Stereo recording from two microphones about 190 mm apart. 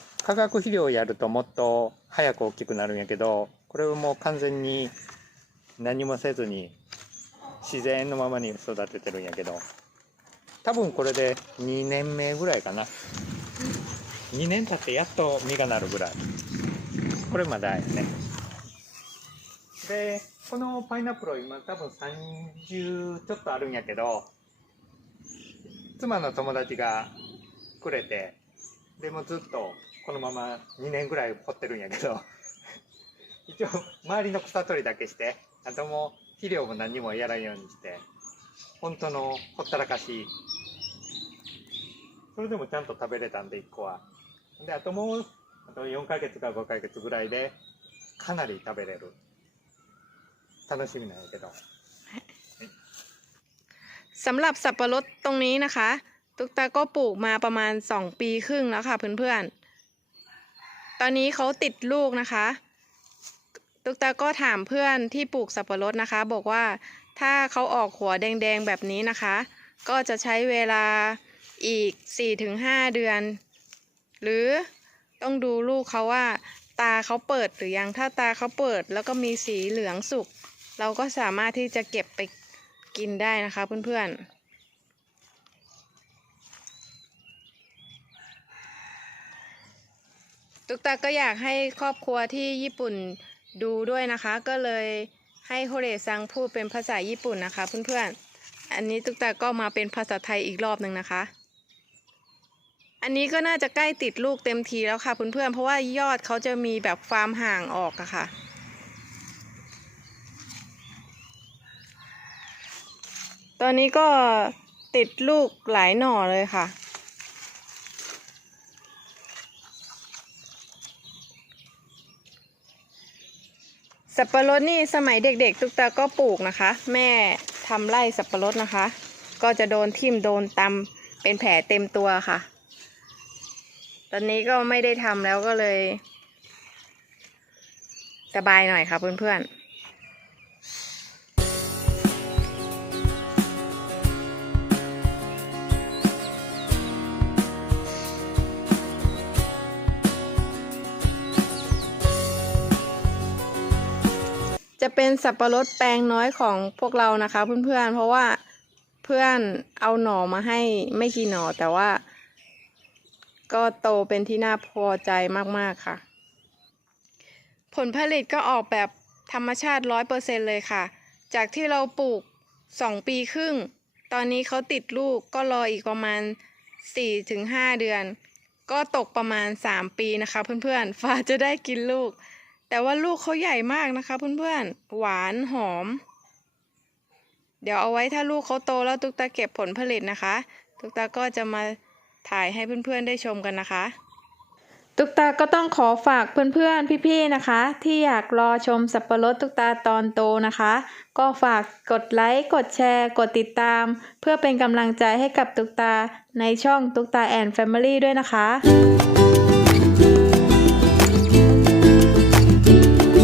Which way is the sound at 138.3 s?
15° left (ahead or behind).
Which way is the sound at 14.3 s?
35° left (ahead or behind).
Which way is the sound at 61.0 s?
Centre (ahead or behind).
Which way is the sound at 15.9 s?
15° left (ahead or behind).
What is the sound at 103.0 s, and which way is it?
Speech, centre (ahead or behind).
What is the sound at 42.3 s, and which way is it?
Speech, 15° left (ahead or behind).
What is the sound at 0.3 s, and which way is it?
Speech, 15° left (ahead or behind).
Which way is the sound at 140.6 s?
20° left (ahead or behind).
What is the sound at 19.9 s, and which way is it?
Speech, 15° left (ahead or behind).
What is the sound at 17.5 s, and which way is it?
Speech, 5° right (ahead or behind).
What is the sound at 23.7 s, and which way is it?
Speech, 15° left (ahead or behind).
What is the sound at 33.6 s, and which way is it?
Speech, 15° left (ahead or behind).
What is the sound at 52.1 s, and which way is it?
Dog, 5° left (ahead or behind).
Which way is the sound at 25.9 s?
15° left (ahead or behind).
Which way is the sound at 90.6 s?
Centre (ahead or behind).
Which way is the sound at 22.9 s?
10° left (ahead or behind).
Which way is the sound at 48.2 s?
20° left (ahead or behind).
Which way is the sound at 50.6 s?
20° left (ahead or behind).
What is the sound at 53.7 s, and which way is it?
Speech, centre (ahead or behind).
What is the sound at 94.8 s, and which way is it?
Speech, centre (ahead or behind).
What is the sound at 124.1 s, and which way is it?
Speech, 15° left (ahead or behind).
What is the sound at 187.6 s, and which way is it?
A woman's voice, centre (ahead or behind).